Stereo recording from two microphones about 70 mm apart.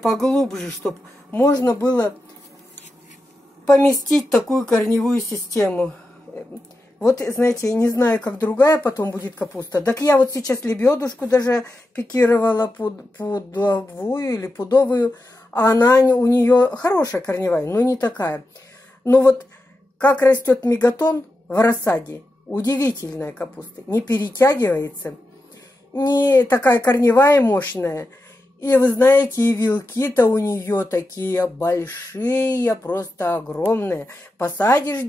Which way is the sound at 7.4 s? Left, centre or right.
Left.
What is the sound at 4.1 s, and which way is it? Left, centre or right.
Speech, centre.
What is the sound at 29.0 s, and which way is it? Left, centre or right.
Speech, left.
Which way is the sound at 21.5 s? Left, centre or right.
Left.